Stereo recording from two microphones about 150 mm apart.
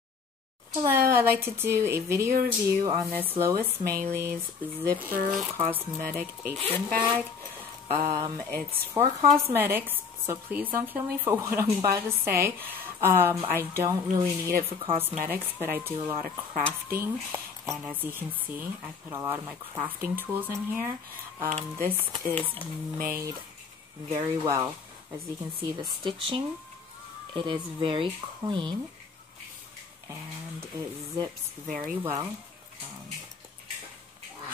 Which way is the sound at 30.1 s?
20° right (ahead or behind).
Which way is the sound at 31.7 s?
Centre (ahead or behind).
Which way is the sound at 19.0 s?
25° right (ahead or behind).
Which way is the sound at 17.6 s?
10° right (ahead or behind).